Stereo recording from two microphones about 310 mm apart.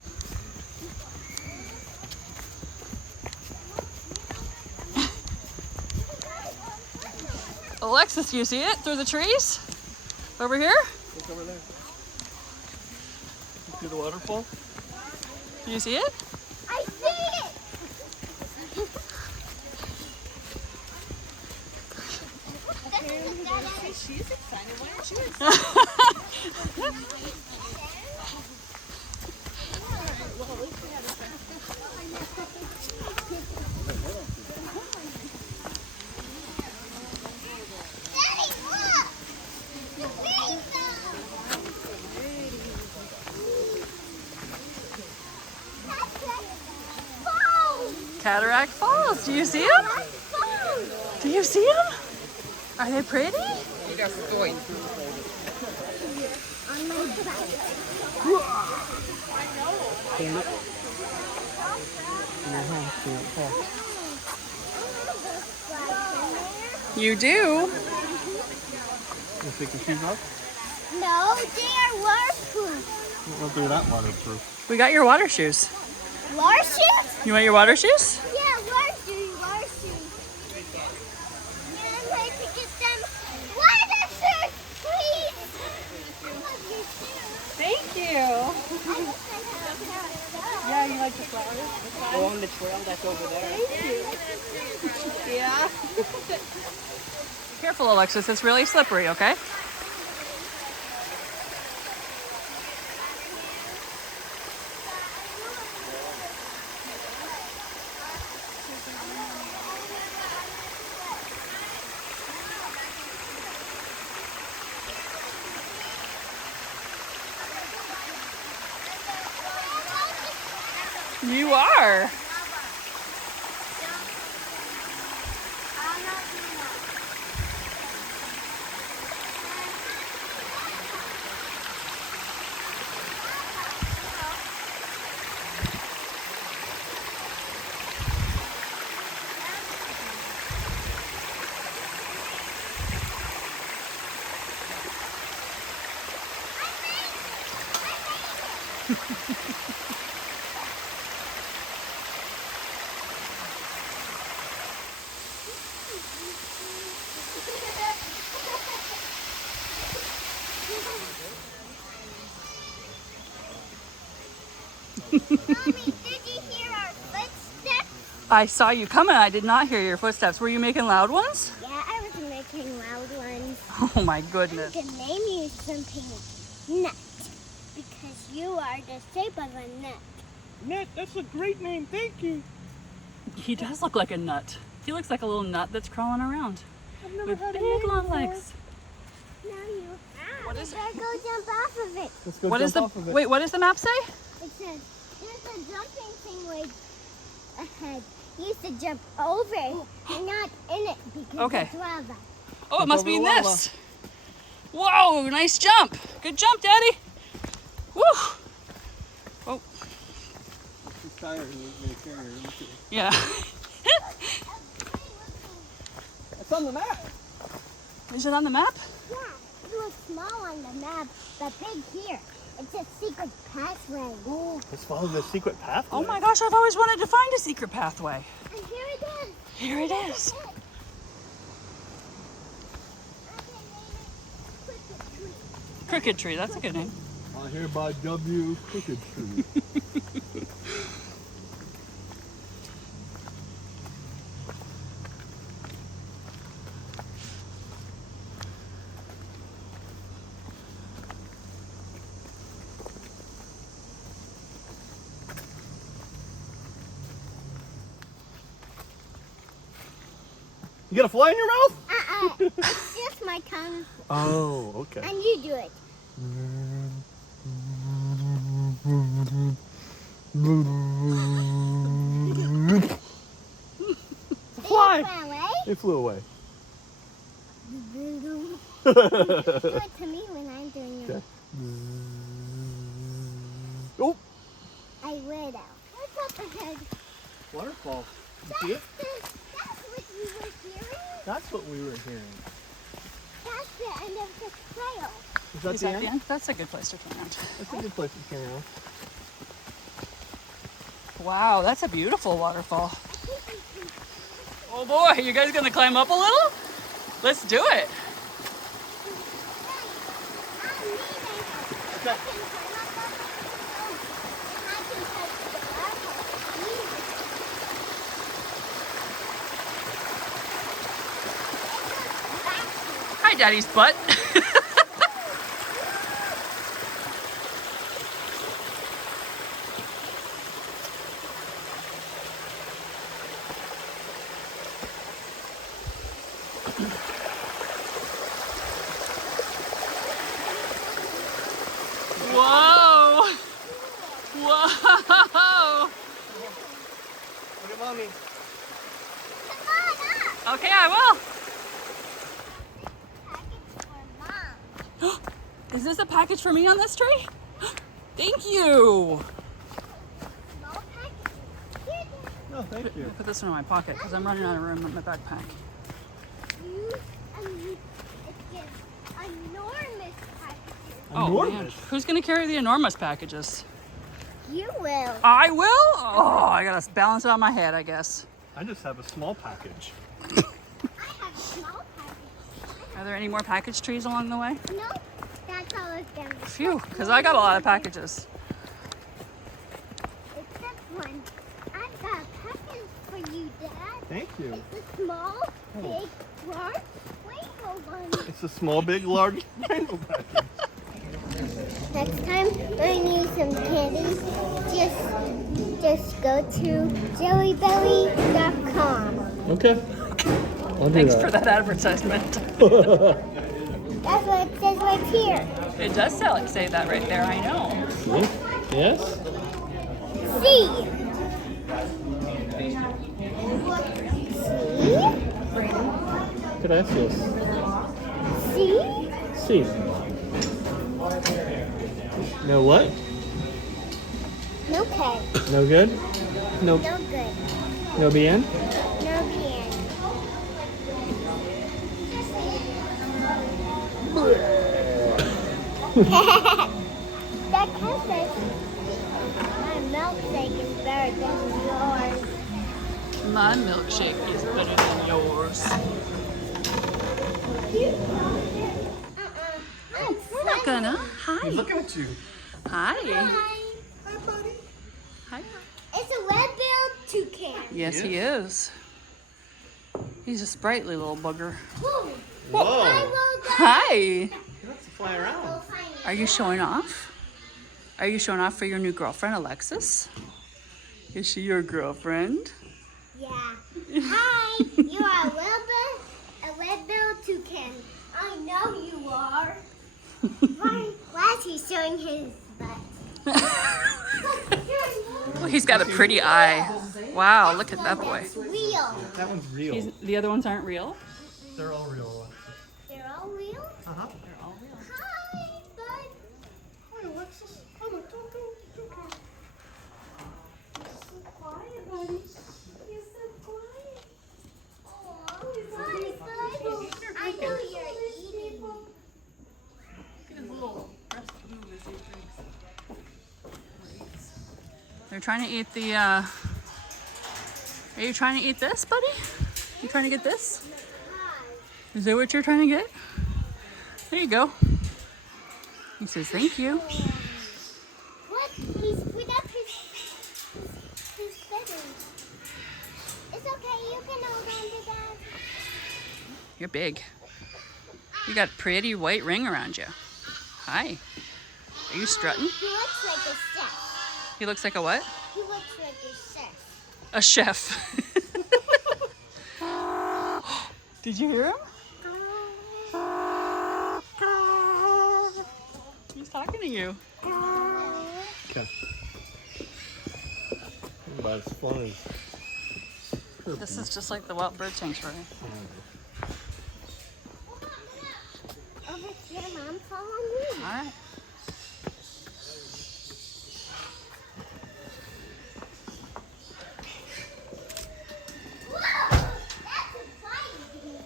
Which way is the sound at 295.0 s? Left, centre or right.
Centre.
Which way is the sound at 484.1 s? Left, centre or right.
Centre.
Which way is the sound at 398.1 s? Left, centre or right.
Centre.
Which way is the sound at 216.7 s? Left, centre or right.
Centre.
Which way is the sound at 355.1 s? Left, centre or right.
Centre.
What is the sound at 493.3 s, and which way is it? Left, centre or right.
A woman's voice, centre.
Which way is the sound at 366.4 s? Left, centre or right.
Centre.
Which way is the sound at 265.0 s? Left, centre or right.
Centre.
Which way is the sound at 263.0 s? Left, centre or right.
Centre.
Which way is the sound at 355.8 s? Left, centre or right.
Centre.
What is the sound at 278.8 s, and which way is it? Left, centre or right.
Speech, centre.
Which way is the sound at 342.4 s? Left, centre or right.
Centre.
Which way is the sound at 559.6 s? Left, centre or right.
Centre.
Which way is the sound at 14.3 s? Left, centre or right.
Centre.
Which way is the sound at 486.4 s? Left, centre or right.
Right.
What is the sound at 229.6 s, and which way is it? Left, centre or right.
Speech, centre.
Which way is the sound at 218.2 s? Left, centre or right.
Centre.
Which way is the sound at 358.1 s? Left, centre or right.
Right.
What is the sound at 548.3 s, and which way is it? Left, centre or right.
Speech, centre.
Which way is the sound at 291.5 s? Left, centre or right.
Centre.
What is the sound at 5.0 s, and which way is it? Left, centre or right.
Dog, centre.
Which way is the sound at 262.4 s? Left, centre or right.
Centre.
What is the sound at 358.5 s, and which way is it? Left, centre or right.
Speech, centre.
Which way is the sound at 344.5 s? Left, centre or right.
Centre.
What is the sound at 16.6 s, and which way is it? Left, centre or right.
Goat, centre.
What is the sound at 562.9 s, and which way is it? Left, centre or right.
Train, centre.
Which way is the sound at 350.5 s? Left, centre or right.
Centre.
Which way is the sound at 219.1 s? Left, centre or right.
Centre.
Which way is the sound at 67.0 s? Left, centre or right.
Centre.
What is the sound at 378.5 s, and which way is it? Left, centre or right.
Speech, centre.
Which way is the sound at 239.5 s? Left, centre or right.
Centre.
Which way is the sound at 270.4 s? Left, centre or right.
Centre.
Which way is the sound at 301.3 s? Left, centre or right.
Centre.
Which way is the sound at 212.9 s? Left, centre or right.
Centre.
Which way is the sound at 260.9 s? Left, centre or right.
Centre.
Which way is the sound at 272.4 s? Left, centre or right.
Centre.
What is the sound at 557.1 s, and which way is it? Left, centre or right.
A woman's voice, centre.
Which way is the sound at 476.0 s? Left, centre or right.
Centre.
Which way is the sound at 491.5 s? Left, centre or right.
Left.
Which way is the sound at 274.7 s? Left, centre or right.
Centre.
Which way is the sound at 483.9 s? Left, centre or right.
Centre.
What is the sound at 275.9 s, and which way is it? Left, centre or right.
Speech, centre.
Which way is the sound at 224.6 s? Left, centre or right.
Centre.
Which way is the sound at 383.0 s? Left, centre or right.
Centre.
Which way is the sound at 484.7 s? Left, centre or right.
Centre.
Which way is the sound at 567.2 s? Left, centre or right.
Left.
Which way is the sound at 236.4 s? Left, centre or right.
Centre.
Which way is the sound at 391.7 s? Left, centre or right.
Centre.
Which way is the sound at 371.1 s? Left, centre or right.
Centre.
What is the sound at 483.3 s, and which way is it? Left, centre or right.
A child's voice, centre.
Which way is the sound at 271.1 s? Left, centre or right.
Centre.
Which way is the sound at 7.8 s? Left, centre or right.
Centre.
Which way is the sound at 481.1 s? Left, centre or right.
Centre.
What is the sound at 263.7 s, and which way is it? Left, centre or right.
Speech, centre.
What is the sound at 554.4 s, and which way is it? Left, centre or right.
Speech, centre.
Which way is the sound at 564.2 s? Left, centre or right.
Left.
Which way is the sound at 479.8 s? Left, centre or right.
Centre.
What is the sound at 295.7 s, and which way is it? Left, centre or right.
Speech, centre.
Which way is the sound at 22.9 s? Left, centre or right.
Centre.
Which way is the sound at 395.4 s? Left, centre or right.
Centre.